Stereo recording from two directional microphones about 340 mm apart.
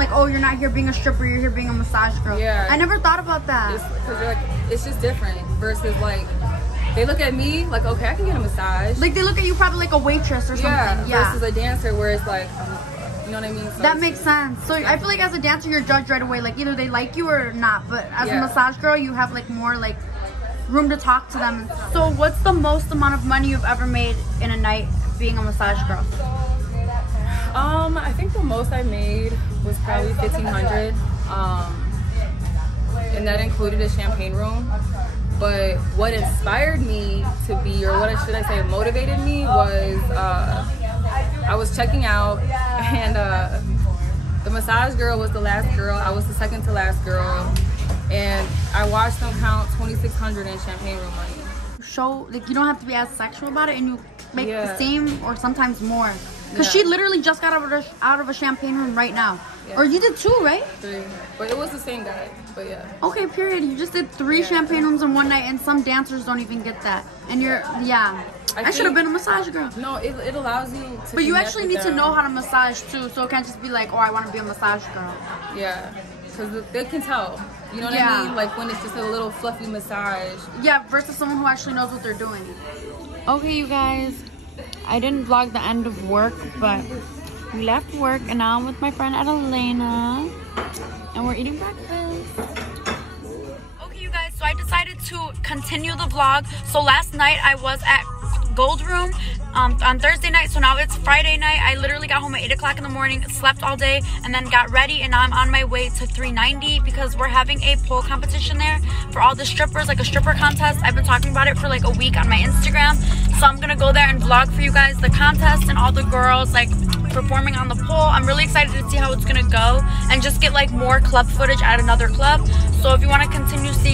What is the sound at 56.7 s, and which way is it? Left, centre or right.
A woman's voice, centre.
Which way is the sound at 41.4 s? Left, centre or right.
Centre.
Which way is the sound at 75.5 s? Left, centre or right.
Centre.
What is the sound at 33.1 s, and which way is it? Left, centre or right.
A woman's voice, centre.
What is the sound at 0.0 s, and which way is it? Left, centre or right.
A woman's voice, centre.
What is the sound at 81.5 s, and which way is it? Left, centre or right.
A woman's voice, centre.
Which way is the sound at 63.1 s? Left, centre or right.
Centre.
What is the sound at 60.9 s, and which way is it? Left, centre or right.
Speech, centre.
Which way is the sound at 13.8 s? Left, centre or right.
Centre.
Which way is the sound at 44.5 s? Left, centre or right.
Centre.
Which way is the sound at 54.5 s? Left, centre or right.
Centre.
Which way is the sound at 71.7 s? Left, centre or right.
Centre.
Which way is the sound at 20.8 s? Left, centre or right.
Centre.